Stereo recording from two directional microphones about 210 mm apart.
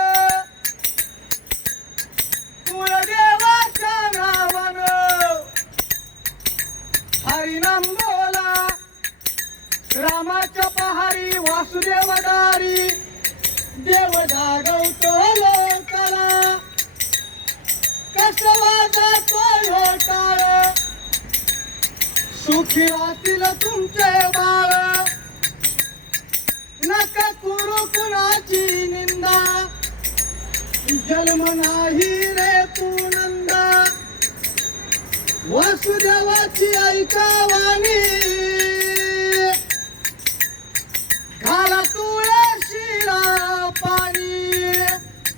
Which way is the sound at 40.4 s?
10° right (ahead or behind).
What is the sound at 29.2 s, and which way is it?
Music, 30° left (ahead or behind).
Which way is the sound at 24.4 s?
20° left (ahead or behind).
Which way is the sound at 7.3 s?
10° left (ahead or behind).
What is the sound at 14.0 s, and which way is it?
Music, 30° left (ahead or behind).